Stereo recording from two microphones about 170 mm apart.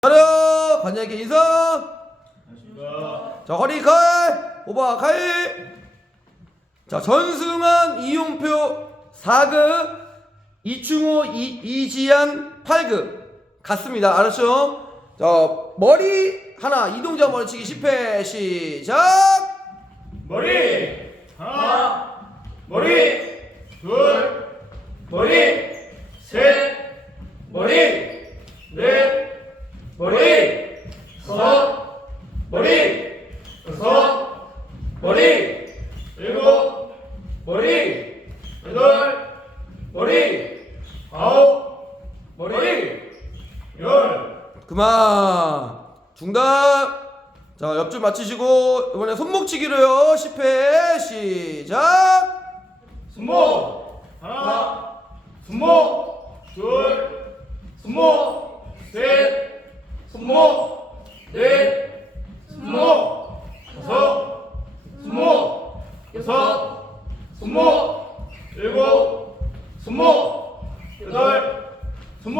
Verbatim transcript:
자려 관장님께 인사. 안녕하십니까. 자 허리 칼 오바 칼. 자 전승환 이용표 사 급 이충호 이, 이지한 팔 급 같습니다. 알았죠? 자 머리 하나 이동작 머리치기 십 회 시작. 머리 하나 머리 둘 머리 셋 머리 넷 머리 다섯 머리 여섯 머리 일곱 머리 여덟 머리 아홉 머리 열. 그만 중단. 자 옆줄 맞추시고 이번에 손목치기로요. 십 회 시작. 손목 하나 손목 둘 손목 셋 손목 넷 손목 다섯 손목 여섯 손목 일곱 손목 여덟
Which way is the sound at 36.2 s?
5° left (ahead or behind).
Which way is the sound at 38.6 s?
5° left (ahead or behind).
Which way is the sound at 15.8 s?
10° right (ahead or behind).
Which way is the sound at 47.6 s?
Centre (ahead or behind).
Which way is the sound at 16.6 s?
10° left (ahead or behind).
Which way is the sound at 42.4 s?
20° left (ahead or behind).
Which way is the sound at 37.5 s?
20° left (ahead or behind).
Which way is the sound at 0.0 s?
Centre (ahead or behind).